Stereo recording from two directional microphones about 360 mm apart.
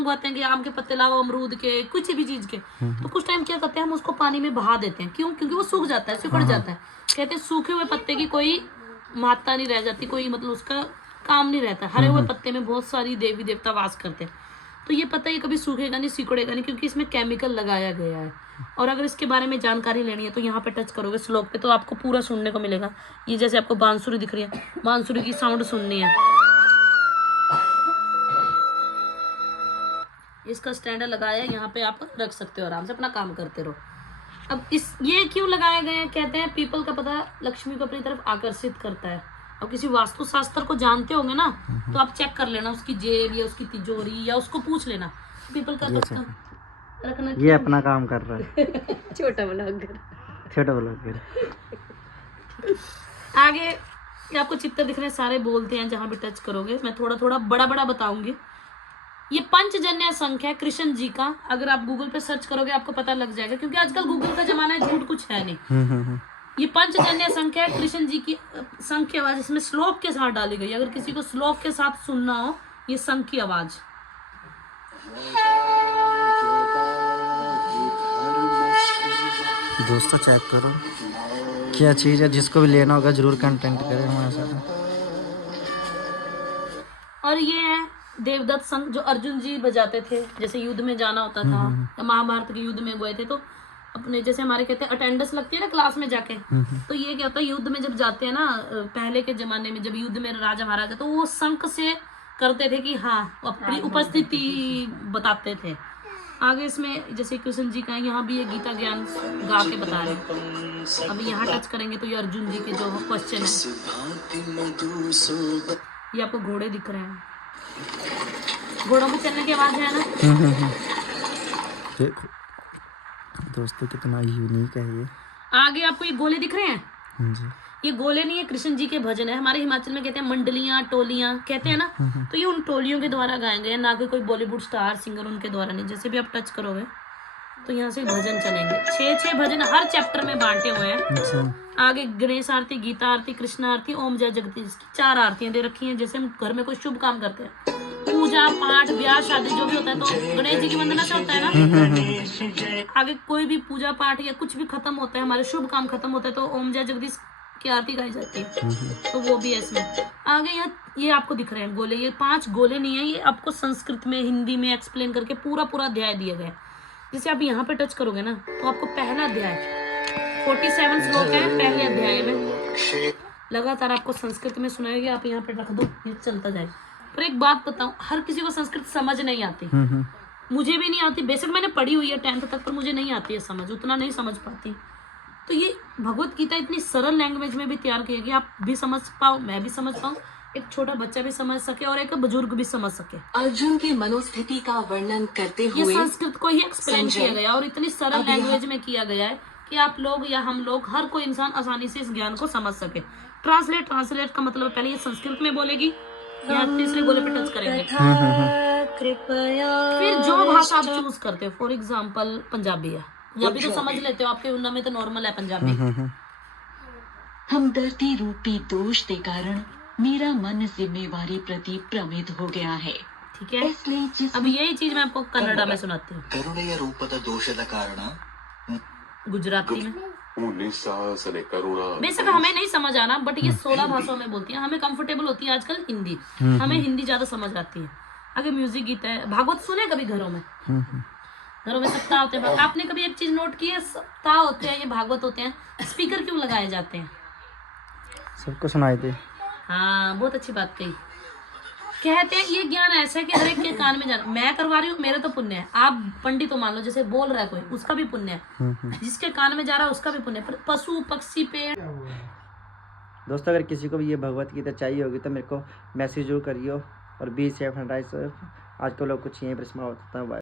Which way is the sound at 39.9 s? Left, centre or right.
Centre.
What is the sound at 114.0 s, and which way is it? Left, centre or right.
A woman's voice, centre.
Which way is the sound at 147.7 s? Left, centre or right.
Centre.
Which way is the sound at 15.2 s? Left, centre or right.
Centre.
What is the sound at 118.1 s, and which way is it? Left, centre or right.
Sewing machine, centre.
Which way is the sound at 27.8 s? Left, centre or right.
Centre.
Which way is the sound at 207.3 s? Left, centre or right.
Centre.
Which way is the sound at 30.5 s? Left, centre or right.
Centre.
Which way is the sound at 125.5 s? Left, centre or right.
Centre.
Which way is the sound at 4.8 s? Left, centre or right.
Centre.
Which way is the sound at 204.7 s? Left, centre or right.
Centre.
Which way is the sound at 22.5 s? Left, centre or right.
Centre.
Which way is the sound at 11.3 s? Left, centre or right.
Centre.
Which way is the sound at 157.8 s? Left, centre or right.
Centre.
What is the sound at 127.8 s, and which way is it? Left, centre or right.
A woman's voice, centre.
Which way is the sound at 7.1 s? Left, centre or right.
Centre.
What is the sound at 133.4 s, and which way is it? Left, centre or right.
A woman's voice, left.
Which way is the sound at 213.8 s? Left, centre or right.
Centre.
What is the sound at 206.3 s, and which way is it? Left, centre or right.
Music, centre.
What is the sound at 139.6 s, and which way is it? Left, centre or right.
Speech, centre.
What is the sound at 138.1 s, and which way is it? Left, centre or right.
Music, right.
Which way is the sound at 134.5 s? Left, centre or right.
Centre.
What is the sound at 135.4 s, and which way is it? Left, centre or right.
Speech, centre.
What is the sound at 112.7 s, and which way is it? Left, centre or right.
Music, centre.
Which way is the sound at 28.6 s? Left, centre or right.
Centre.